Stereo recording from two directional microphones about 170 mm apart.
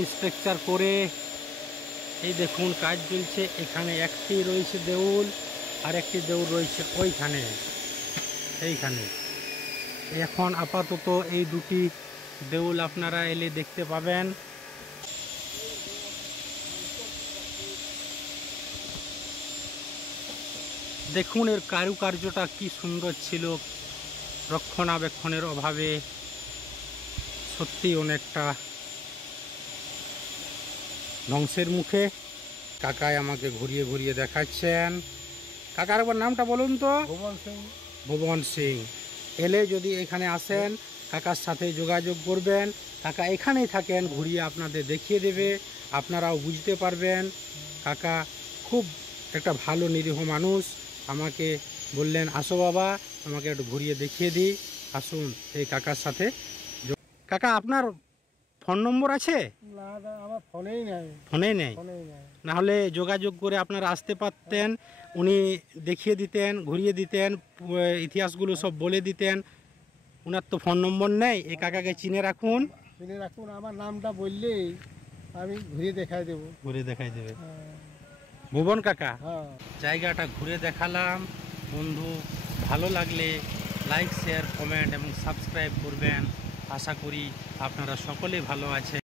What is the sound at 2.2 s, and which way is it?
Speech, 10° right (ahead or behind).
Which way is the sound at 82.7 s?
20° right (ahead or behind).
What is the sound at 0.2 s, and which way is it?
Speech, 10° right (ahead or behind).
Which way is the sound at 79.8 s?
25° right (ahead or behind).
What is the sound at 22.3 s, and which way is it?
Speech, centre (ahead or behind).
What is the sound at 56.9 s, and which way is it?
Speech, 5° right (ahead or behind).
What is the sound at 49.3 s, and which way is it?
A man's voice, 15° right (ahead or behind).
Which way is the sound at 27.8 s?
10° right (ahead or behind).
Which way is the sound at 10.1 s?
15° right (ahead or behind).